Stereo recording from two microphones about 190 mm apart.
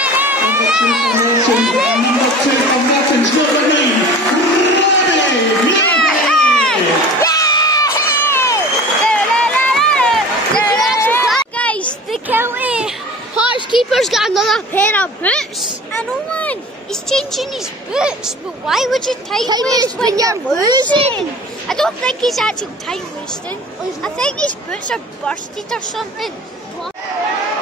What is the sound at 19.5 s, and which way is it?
Speech, 20° right (ahead or behind).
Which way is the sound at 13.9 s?
Centre (ahead or behind).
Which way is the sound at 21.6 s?
5° left (ahead or behind).